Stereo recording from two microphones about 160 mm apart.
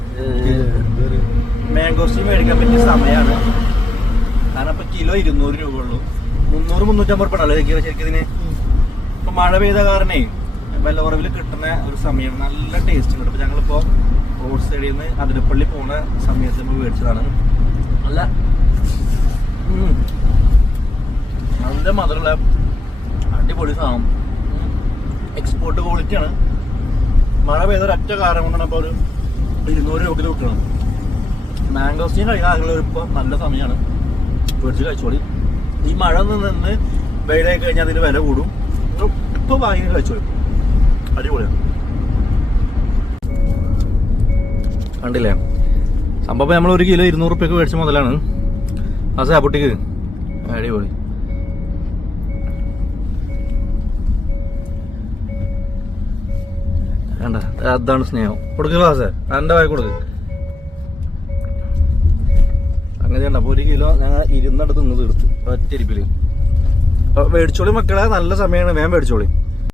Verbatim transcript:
Mangosteen മേടിക്കാൻ പറ്റിയ സമയമാണ്. കാരണം ഇപ്പൊ കിലോ ഇരുന്നൂറ് രൂപ ഉള്ളൂ. മുന്നൂറ് മുന്നൂറ്റമ്പത് രൂപ ഉണ്ടല്ലോ ശരിക്കും ഇതിന്. ഇപ്പൊ മഴ പെയ്ത കാരണേ വില കുറവിൽ കിട്ടുന്ന ഒരു സമയം. നല്ല ടേസ്റ്റ് ഉണ്ട്. ഇപ്പൊ ഞങ്ങളിപ്പോ റോഡ് സൈഡിൽ നിന്ന് അതിരപ്പള്ളി പോകുന്ന സമയത്ത് നമ്മൾ മേടിച്ചതാണ്. നല്ല നല്ല മധുരമുള്ള അടിപൊളി സാധനം. എക്സ്പോർട്ട് ക്വാളിറ്റിയാണ്. മഴ പെയ്ത ഒരൊറ്റ കാരണം കൊണ്ടാണ് ഇപ്പോൾ ഒരു ഇരുന്നൂറ് രൂപയ്ക്ക് കിട്ടണം. മാംഗോസ്റ്റീൻ കഴിക്കാൻ ആളുകൾ ഇപ്പോൾ നല്ല സമയമാണ്. മേടിച്ച് കഴിച്ചോളി. ഈ മഴ നിന്ന് വെയിലായി കഴിഞ്ഞാൽ അതിന് വില കൂടും. ഇപ്പോൾ വാങ്ങി കഴിച്ചോളി. അടിപൊളിയാണ്. കണ്ടില്ലേ സംഭവം നമ്മൾ ഒരു കിലോ ഇരുന്നൂറ് റുപ്യക്ക് മേടിച്ച മുതലാണ് ആ സാബുട്ടിക്ക്. അടിപൊളി. വേണ്ട അതാണ് സ്നേഹം. കൊടുക്ക് ക്ലാസ് എൻ്റെ വായി കൊടുക്ക്. അങ്ങനെയുണ്ട്. അപ്പോൾ ഒരു കിലോ ഞങ്ങൾ ഇരുന്നടുത്ത് നിന്ന് തീർത്തു ഒറ്റരിപ്പില്. മേടിച്ചോളി മക്കളെ, നല്ല സമയമാണ്. വേഗം മേടിച്ചോളി.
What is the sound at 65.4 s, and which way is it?
Speech, centre (ahead or behind).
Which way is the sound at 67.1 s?
Centre (ahead or behind).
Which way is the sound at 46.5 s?
5° right (ahead or behind).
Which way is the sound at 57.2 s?
5° right (ahead or behind).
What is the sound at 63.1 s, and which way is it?
Speech, 15° right (ahead or behind).